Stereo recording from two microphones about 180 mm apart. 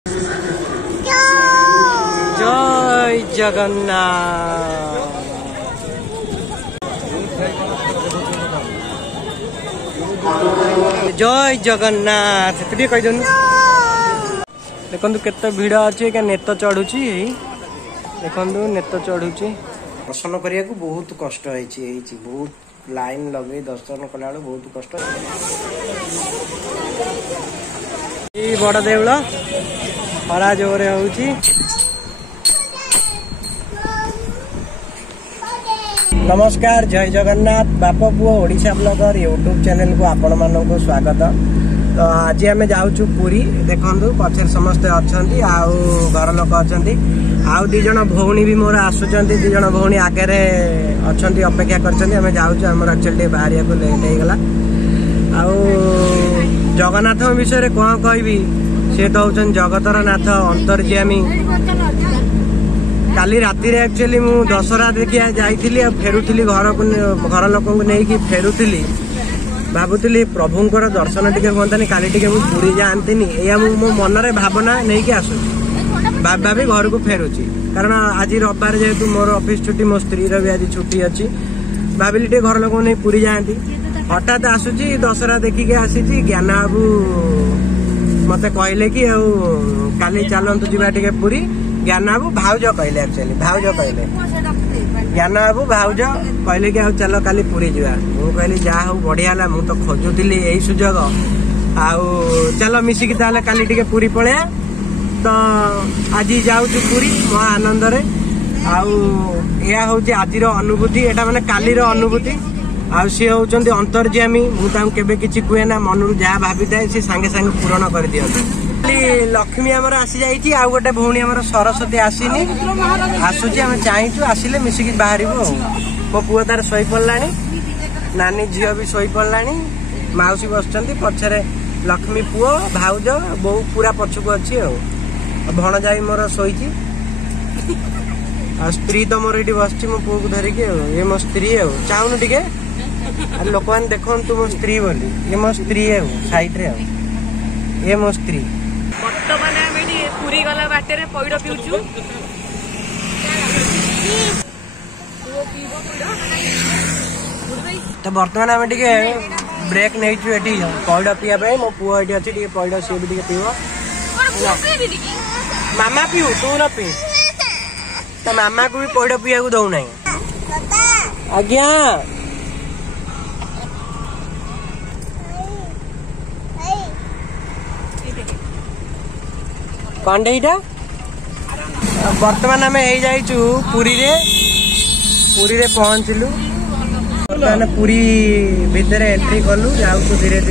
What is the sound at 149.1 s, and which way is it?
Vehicle, 65° right (ahead or behind).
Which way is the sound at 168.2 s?
15° left (ahead or behind).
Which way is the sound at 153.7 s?
55° right (ahead or behind).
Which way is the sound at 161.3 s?
20° left (ahead or behind).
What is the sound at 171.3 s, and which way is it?
Speech, 30° left (ahead or behind).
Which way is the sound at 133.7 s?
20° left (ahead or behind).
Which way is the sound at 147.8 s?
10° left (ahead or behind).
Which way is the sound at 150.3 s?
10° right (ahead or behind).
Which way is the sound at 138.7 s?
20° left (ahead or behind).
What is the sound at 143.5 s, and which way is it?
Speech, 25° left (ahead or behind).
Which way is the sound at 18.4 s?
Centre (ahead or behind).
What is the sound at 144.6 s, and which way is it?
Speech, 10° left (ahead or behind).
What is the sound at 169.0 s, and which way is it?
Speech, centre (ahead or behind).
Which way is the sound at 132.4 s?
10° left (ahead or behind).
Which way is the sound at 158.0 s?
Centre (ahead or behind).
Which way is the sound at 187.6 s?
5° left (ahead or behind).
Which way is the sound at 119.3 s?
40° left (ahead or behind).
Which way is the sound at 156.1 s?
50° right (ahead or behind).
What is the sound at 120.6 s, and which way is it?
Speech, 5° left (ahead or behind).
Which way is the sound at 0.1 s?
75° right (ahead or behind).